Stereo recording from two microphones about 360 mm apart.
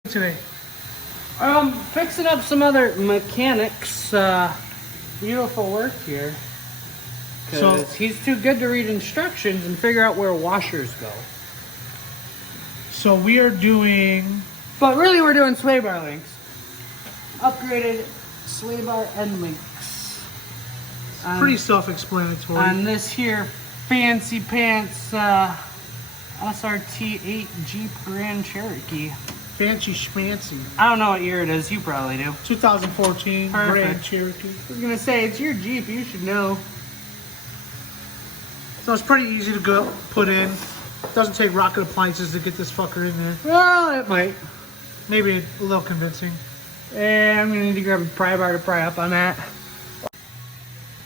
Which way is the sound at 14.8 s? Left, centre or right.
Centre.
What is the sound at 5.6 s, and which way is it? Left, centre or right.
Speech, centre.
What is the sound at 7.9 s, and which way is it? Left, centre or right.
Speech, centre.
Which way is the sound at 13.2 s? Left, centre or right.
Centre.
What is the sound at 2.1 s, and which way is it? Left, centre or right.
Speech, centre.